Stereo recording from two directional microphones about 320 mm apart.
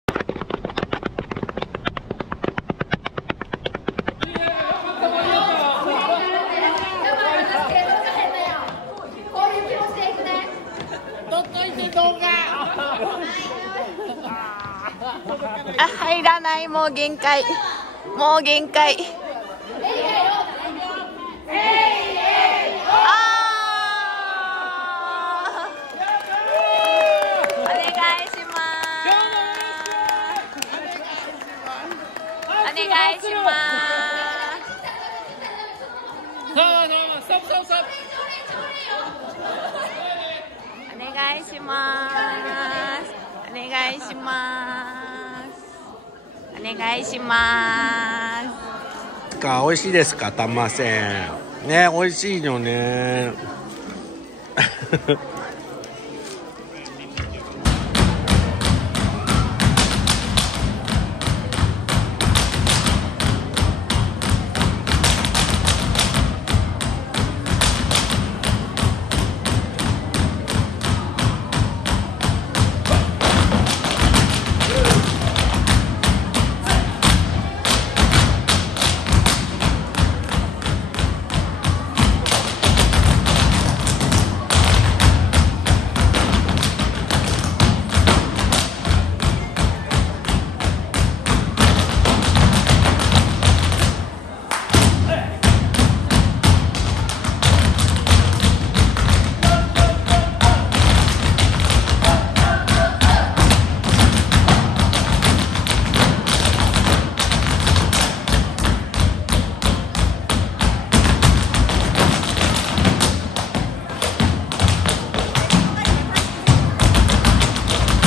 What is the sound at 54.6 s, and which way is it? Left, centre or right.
Speech, centre.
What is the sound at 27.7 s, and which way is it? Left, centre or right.
Run, centre.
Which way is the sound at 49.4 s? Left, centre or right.
Centre.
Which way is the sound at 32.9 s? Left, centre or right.
Centre.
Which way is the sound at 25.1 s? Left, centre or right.
Centre.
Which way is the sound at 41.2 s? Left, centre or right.
Centre.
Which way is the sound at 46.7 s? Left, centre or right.
Centre.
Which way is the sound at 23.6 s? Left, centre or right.
Centre.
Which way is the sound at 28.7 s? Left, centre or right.
Centre.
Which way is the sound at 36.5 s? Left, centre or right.
Right.